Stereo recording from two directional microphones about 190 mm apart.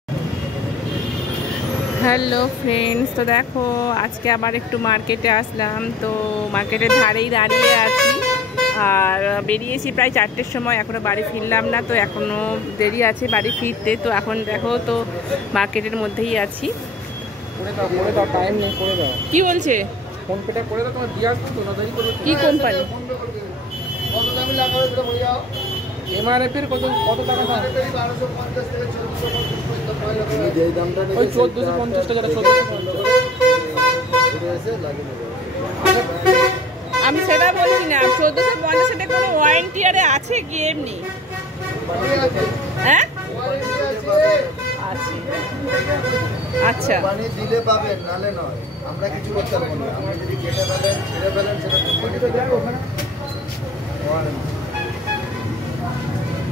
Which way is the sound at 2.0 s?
20° left (ahead or behind).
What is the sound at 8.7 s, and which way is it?
Speech, 10° left (ahead or behind).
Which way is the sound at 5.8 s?
10° left (ahead or behind).